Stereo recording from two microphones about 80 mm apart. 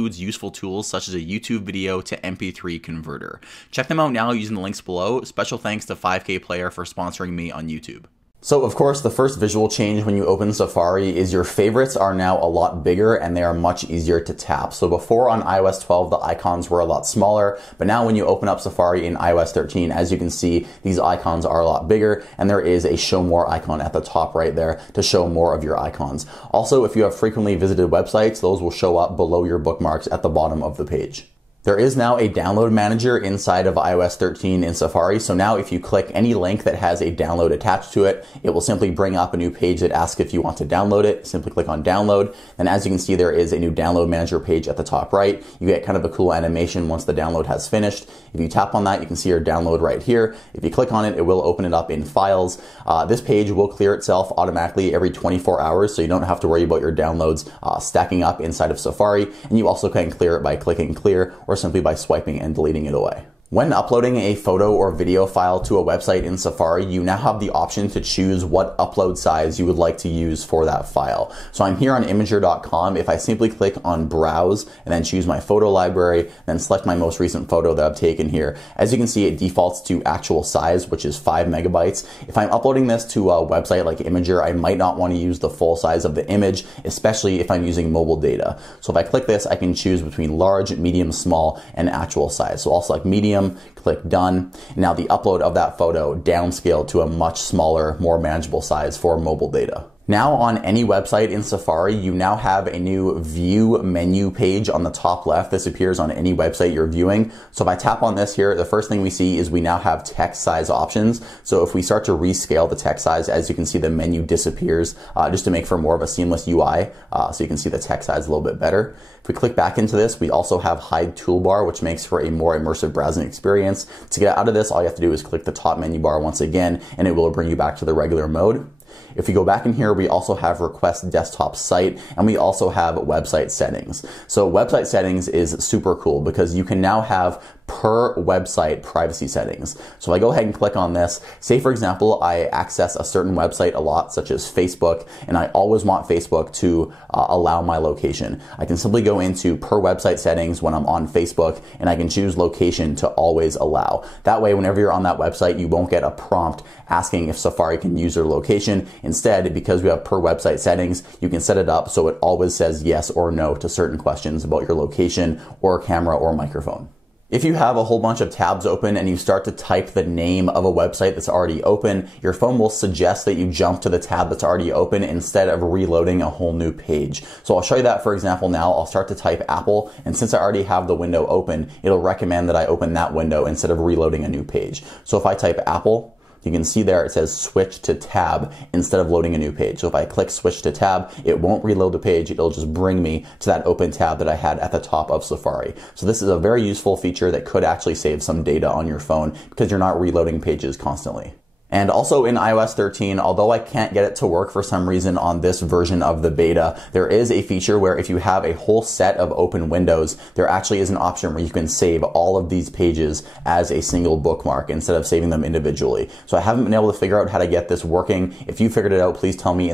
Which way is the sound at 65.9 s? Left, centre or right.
Centre.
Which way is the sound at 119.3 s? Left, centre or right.
Right.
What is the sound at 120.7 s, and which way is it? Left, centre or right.
Speech, centre.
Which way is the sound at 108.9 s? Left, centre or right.
Right.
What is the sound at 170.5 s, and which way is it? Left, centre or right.
Speech, centre.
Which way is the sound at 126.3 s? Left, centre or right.
Right.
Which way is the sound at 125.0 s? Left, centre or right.
Right.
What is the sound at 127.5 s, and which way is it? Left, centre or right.
Speech, centre.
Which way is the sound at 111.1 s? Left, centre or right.
Right.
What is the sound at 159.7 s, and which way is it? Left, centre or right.
Speech, centre.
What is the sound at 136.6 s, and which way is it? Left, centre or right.
Speech, centre.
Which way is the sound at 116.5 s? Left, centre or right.
Right.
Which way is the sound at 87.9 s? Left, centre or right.
Centre.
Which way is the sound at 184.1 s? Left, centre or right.
Right.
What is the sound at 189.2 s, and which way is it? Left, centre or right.
Speech, right.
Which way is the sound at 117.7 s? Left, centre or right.
Centre.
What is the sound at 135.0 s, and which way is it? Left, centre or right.
Speech, right.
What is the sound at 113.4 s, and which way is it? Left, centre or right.
Speech, right.